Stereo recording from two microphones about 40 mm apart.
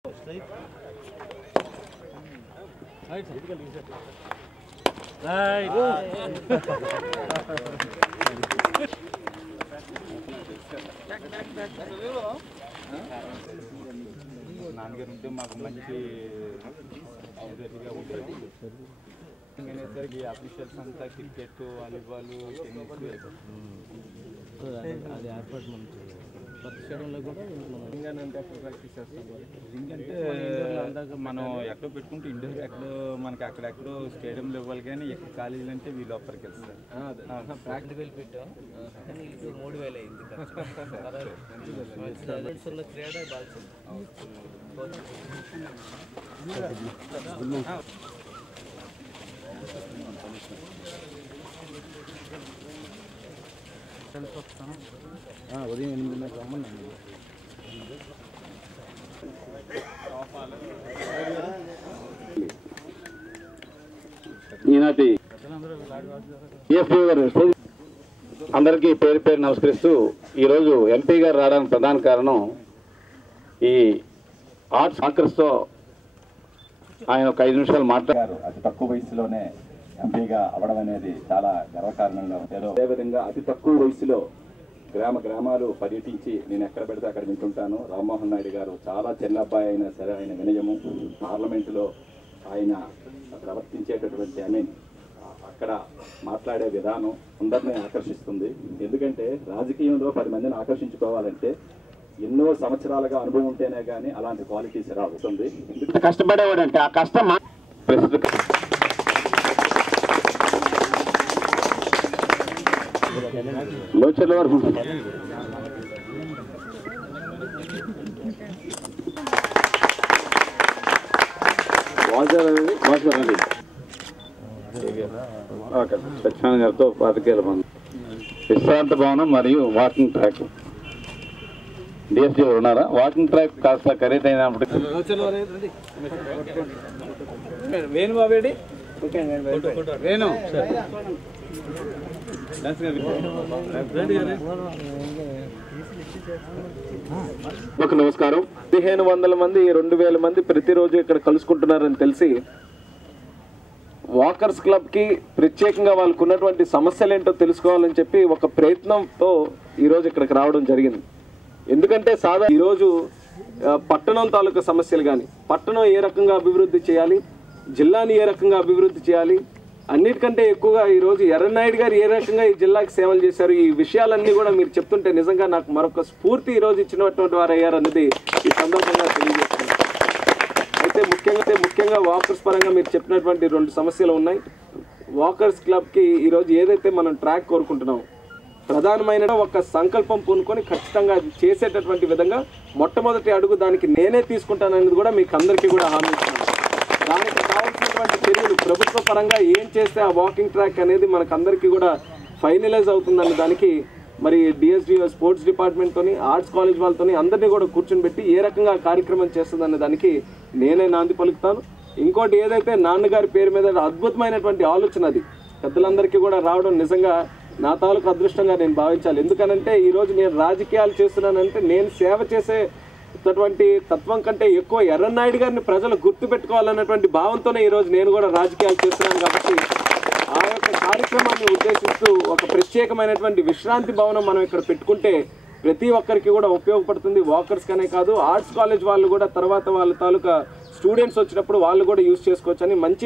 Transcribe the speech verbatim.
Steve. Right. Right. నాన్నగారు ఉంటే మాకు మంచి సరికి అఫీషియల్స్ అంతా క్రికెట్ వాలీబాల్ టెన్నిస్ అది ఏర్పాటు మనకి ప్రతి స్టేడియంలో కూడా రింగ్ అని అంటే అక్కడ ప్రాక్టీస్ చేస్తాం. రింగ్ అంటే అందాక మనం ఎక్కడో పెట్టుకుంటే ఇండోర్ ఎక్కడో మనకి అక్కడెక్కడో స్టేడియంలో ఇవ్వాలి కానీ ఎక్కడ కాలేజీలు అంటే వీళ్ళు లోపలికి వెళ్తారు. ప్రాక్టికల్ పెట్టాం కానీ ఇప్పుడు మూడు వేలు అయింది. క్రీడ ఉదయం ఎనిమిదిన్నర రమ్మన్నాను. ఈనాటి అందరికీ పేరు పేరు నమస్కరిస్తూ ఈరోజు ఎంపీ గారు రావడానికి ప్రధాన కారణం ఈ ఆర్ట్స్ కాంగ్రెస్తో ఆయన ఒక ఐదు నిమిషాలు మాట్లాడారు. అతి తక్కువ వయసులోనే ఎంపీగా అవ్వడం అనేది చాలా గర్వకారణంగా ఉంటుంది. అదేవిధంగా అతి తక్కువ వయసులో గ్రామ గ్రామాలు పర్యటించి నేను ఎక్కడ పెడితే అక్కడ వింటుంటాను. రామ్మోహన్ నాయుడు గారు చాలా చిన్న అబ్బాయి అయినా సరే ఆయన వినయము, పార్లమెంటులో ఆయన ప్రవర్తించేటటువంటి ఐ మీన్ అక్కడ మాట్లాడే విధానం అందరినీ ఆకర్షిస్తుంది. ఎందుకంటే రాజకీయంలో పది మందిని ఆకర్షించుకోవాలంటే ఎన్నో సంవత్సరాలుగా అనుభవం ఉంటేనే కానీ అలాంటి క్వాలిటీస్ రావుతుంది. కష్టపడేవాడంటే ఆ కష్టం లోచర్ల వరకు సత్యనారాయణ గారితో పాతికేల మంది విశ్రాంత భవనం మరియు వాకింగ్ ట్రాక్ డిఎస్సీ ఉన్నారా? వాకింగ్ ట్రాక్ కాస్త ఖరీదైనప్పటికీ వేణు బాబేడి వేణు ఒక నమస్కారం. పదిహేను వందల మంది రెండు వేల మంది ప్రతిరోజు ఇక్కడ కలుసుకుంటున్నారని తెలిసి వాకర్స్ క్లబ్ కి ప్రత్యేకంగా వాళ్ళకు ఉన్నటువంటి సమస్యలు ఏంటో తెలుసుకోవాలని చెప్పి ఒక ప్రయత్నంతో ఈరోజు ఇక్కడికి రావడం జరిగింది. ఎందుకంటే సాధారణ ఈరోజు పట్టణం తాలూకా సమస్యలు కానీ పట్టణం ఏ రకంగా అభివృద్ధి చేయాలి, జిల్లాని ఏ రకంగా అభివృద్ధి చేయాలి, అన్నిటికంటే ఎక్కువగా ఈరోజు ఎర్రనాయుడు గారు ఏ రకంగా ఈ జిల్లాకి సేవలు చేశారు, ఈ విషయాలన్నీ కూడా మీరు చెప్తుంటే నిజంగా నాకు మరొక స్ఫూర్తి ఈరోజు ఇచ్చినటువంటి వారు అయ్యారన్నది ఈ సందర్భంగా తెలియజేస్తున్నారు. అయితే ముఖ్యంగా ముఖ్యంగా వాకర్స్ పరంగా మీరు చెప్పినటువంటి రెండు సమస్యలు ఉన్నాయి. వాకర్స్ క్లబ్కి ఈరోజు ఏదైతే మనం ట్రాక్ కోరుకుంటున్నామో ప్రధానమైన ఒక సంకల్పం పూనుకొని ఖచ్చితంగా అది చేసేటటువంటి విధంగా మొట్టమొదటి అడుగు దానికి నేనే తీసుకుంటాననేది కూడా మీకు అందరికీ కూడా హామీ ఇస్తున్నాను. దానికి కావాల్సినటువంటి చర్యలు ప్రభుత్వ పరంగా ఏం చేస్తే ఆ వాకింగ్ ట్రాక్ అనేది మనకు అందరికీ కూడా ఫైనలైజ్ అవుతుందన్న దానికి మరి డిఎస్డిఓ స్పోర్ట్స్ డిపార్ట్మెంట్తోని ఆర్ట్స్ కాలేజ్ వాళ్ళతోని అందరినీ కూడా కూర్చొని పెట్టి ఏ రకంగా కార్యక్రమం చేస్తుందన్న దానికి నేనే నాంది పలుకుతాను. ఇంకోటి ఏదైతే నాన్నగారి పేరు మీద అద్భుతమైనటువంటి ఆలోచన అది పెద్దలందరికీ కూడా రావడం నిజంగా నా తాలూకు అదృష్టంగా నేను భావించాలి. ఎందుకనంటే ఈరోజు నేను రాజకీయాలు చేస్తున్నానంటే నేను సేవ చేసేటటువంటి తత్వం కంటే ఎక్కువ ఎర్రనాయుడు గారిని ప్రజలు గుర్తుపెట్టుకోవాలన్నటువంటి భావంతోనే ఈరోజు నేను కూడా రాజకీయాలు చేస్తున్నాను. కాబట్టి ఆ యొక్క కార్యక్రమాన్ని ఉద్దేశిస్తూ ఒక ప్రత్యేకమైనటువంటి విశ్రాంతి భవనం మనం ఇక్కడ పెట్టుకుంటే ప్రతి ఒక్కరికి కూడా ఉపయోగపడుతుంది. వాకర్స్కనే కాదు ఆర్ట్స్ కాలేజ్ వాళ్ళు కూడా తర్వాత వాళ్ళ తాలూకా స్టూడెంట్స్ వచ్చినప్పుడు వాళ్ళు కూడా యూజ్ చేసుకోవచ్చు అని మంచి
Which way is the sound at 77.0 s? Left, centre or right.
Centre.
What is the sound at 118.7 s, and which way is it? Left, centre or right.
Speech, centre.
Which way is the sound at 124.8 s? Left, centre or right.
Centre.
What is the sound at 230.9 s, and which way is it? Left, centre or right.
Speech, centre.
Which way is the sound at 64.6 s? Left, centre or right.
Centre.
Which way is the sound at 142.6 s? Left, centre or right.
Centre.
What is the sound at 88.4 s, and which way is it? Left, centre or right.
A man's voice, centre.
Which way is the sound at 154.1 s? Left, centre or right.
Centre.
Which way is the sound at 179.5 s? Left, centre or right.
Centre.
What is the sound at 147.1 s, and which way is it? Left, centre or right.
Speech, centre.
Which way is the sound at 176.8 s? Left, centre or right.
Centre.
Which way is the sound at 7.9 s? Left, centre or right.
Centre.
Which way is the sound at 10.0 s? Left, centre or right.
Centre.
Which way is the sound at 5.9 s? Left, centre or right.
Centre.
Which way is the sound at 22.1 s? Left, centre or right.
Centre.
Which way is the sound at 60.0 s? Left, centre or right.
Centre.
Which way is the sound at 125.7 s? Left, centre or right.
Centre.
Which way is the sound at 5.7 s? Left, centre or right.
Right.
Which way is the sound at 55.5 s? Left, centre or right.
Centre.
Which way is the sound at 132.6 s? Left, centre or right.
Centre.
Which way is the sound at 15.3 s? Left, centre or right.
Right.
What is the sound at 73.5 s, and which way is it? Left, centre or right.
A man's voice, centre.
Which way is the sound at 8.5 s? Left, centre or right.
Right.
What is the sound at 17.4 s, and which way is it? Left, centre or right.
Speech, centre.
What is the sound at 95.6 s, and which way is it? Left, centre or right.
A man's voice, centre.